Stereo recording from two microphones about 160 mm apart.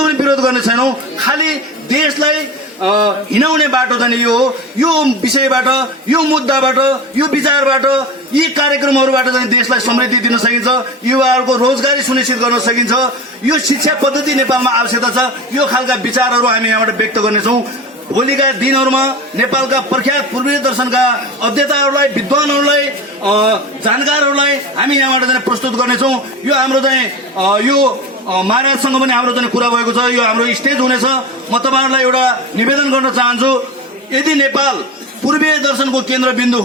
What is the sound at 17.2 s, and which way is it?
A man's voice, 35° right (ahead or behind).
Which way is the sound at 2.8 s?
30° right (ahead or behind).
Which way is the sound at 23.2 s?
35° right (ahead or behind).